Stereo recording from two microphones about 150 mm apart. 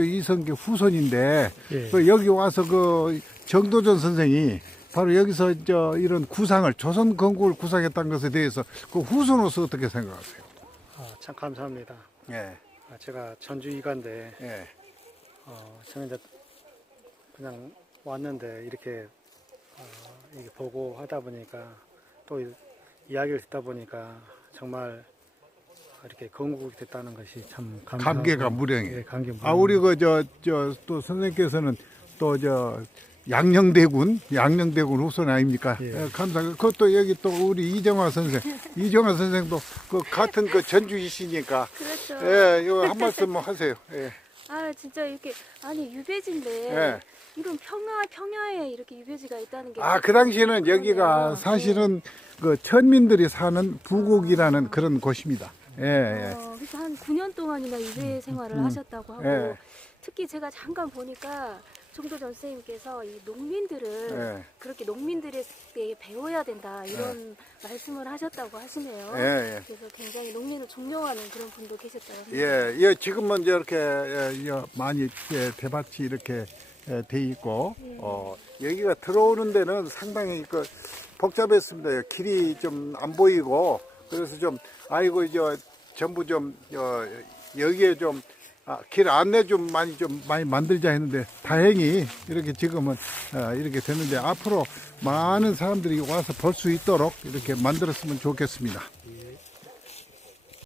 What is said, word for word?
이성계 후손인데 예. 그 여기 와서 그 정도전 선생이 바로 여기서 저 이런 구상을 조선 건국을 구상했다는 것에 대해서 그 후손으로서 어떻게 생각하세요? 아, 참 감사합니다. 예. 아, 제가 전주 이가인데 예. 어, 저는 이제 그냥 왔는데 이렇게, 어, 이렇게 보고 하다 보니까 또 이, 이야기를 듣다 보니까 정말 이렇게 건국이 됐다는 것이 참 감사하고, 감개가 무량해. 예, 감개 무량. 아 우리 그 저 저 또 선생님께서는 또 저 양녕대군 양녕대군 후손 아닙니까? 예. 예, 감사합니다. 그것도 여기 또 우리 이정화 선생 이정화 선생도 그 같은 그 전주이시니까 그렇죠. 예, 이거 한 말씀 하세요. 예. 아 진짜 이렇게 아니 유배지인데. 예. 이런 평야, 평야에 이렇게 유배지가 있다는 게. 아, 그 당시에는 여기가 사실은 그 천민들이 사는 부곡이라는 그런 곳입니다. 예, 예. 어, 그래서 한 구 년 동안이나 유배 생활을 음, 하셨다고 하고, 예. 특히 제가 잠깐 보니까 정도전 선생님께서 이 농민들을 예. 그렇게 농민들에게 배워야 된다 이런 예. 말씀을 하셨다고 하시네요. 예, 예. 그래서 굉장히 농민을 존경하는 그런 분도 계셨다고. 예, 예, 지금은 이렇게 예, 많이 예, 대밭이 이렇게 돼 있고 예. 어, 여기가 들어오는 데는 상당히 그 복잡했습니다. 길이 좀 안 보이고 그래서 좀 아이고 저 전부 좀 어, 여기에 좀 아, 길 안내 좀 많이 좀 많이 만들자 했는데 다행히 이렇게 지금은 어, 이렇게 됐는데 앞으로 많은 사람들이 와서 볼 수 있도록 이렇게 만들었으면 좋겠습니다.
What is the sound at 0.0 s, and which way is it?
Speech, 10° left (ahead or behind).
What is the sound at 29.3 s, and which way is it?
A man's voice, 10° left (ahead or behind).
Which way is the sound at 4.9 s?
5° left (ahead or behind).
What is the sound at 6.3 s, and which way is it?
Speech, 5° left (ahead or behind).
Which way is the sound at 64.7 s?
Centre (ahead or behind).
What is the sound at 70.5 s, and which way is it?
Speech, 25° left (ahead or behind).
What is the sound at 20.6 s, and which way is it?
Speech, 5° right (ahead or behind).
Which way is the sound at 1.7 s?
5° left (ahead or behind).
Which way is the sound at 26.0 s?
10° right (ahead or behind).